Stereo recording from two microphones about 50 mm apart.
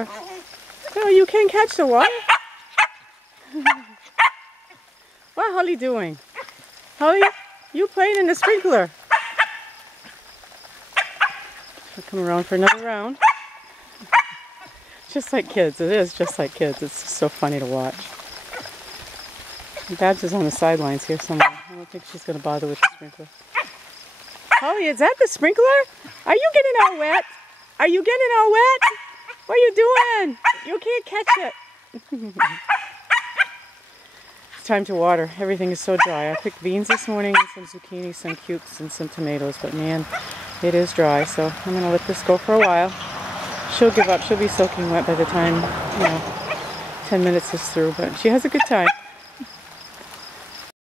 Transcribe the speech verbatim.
Oh, you can catch the what? What Holly doing? Holly, you playing in the sprinkler. I'll come around for another round. Just like kids. It is just like kids. It's so funny to watch. Babs is on the sidelines here somewhere. I don't think she's going to bother with the sprinkler. Holly, is that the sprinkler? Are you getting all wet? Are you getting all wet? What are you doing? You can't catch it. It's time to water. Everything is so dry. I picked beans this morning and some zucchini, some cukes, and some tomatoes. But man, it is dry. So I'm going to let this go for a while. She'll give up. She'll be soaking wet by the time, you know, ten minutes is through. But she has a good time.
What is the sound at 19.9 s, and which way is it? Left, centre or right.
Speech, centre.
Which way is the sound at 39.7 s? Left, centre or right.
Centre.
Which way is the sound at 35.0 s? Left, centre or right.
Centre.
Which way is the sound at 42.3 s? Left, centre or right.
Centre.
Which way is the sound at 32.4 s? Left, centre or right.
Left.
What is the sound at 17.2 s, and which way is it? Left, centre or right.
Speech, centre.